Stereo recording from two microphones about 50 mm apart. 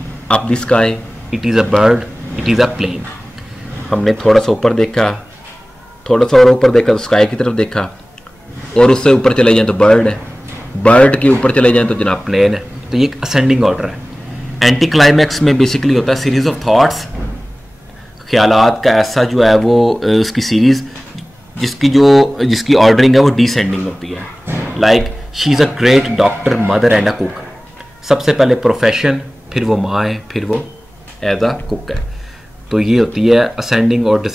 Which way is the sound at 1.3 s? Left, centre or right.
Centre.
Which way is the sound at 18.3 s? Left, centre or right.
Centre.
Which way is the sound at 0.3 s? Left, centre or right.
Centre.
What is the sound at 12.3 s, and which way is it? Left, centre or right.
Speech, centre.